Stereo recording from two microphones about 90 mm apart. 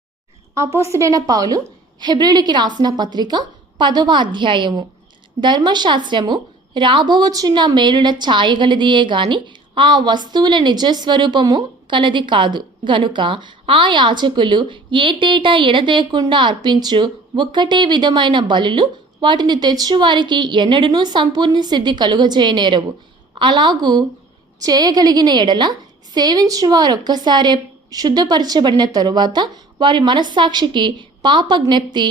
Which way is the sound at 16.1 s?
60° right (ahead or behind).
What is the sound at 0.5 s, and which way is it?
A woman's voice, 30° right (ahead or behind).